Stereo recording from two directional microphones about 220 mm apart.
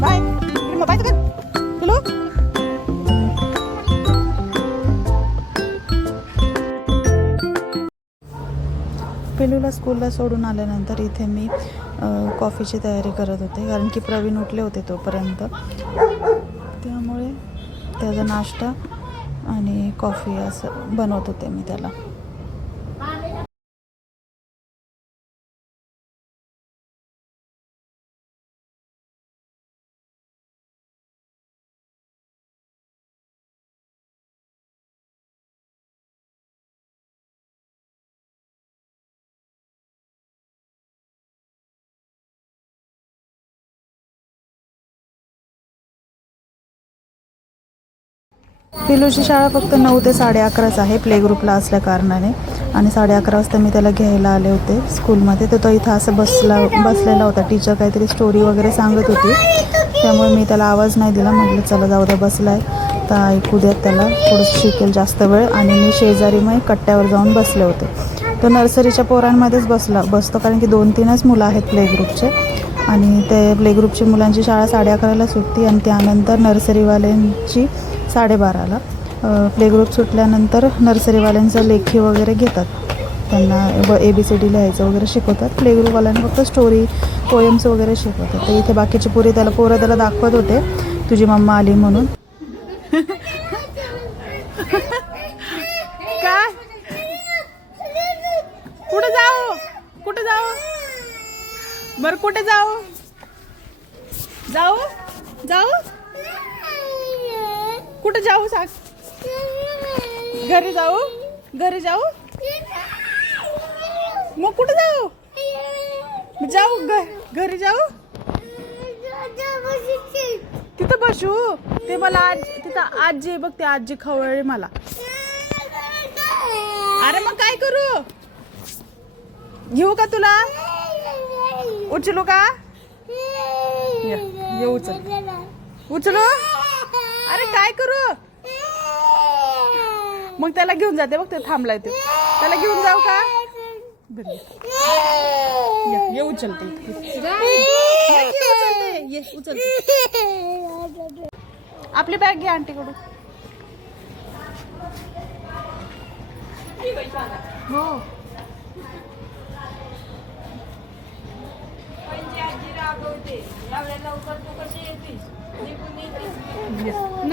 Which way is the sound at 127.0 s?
40° right (ahead or behind).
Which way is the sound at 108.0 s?
40° right (ahead or behind).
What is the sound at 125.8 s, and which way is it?
Children playing, 20° right (ahead or behind).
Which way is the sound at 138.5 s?
30° right (ahead or behind).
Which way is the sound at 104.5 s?
40° right (ahead or behind).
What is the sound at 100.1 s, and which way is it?
Baby cry, 5° right (ahead or behind).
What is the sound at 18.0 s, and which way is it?
Speech, centre (ahead or behind).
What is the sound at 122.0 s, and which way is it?
Speech, 45° right (ahead or behind).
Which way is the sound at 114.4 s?
40° right (ahead or behind).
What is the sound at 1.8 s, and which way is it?
Music, 20° right (ahead or behind).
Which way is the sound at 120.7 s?
45° right (ahead or behind).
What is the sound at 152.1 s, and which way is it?
A woman's voice, 45° right (ahead or behind).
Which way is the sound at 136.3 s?
25° right (ahead or behind).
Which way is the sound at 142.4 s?
45° right (ahead or behind).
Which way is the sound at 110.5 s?
25° right (ahead or behind).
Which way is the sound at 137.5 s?
45° right (ahead or behind).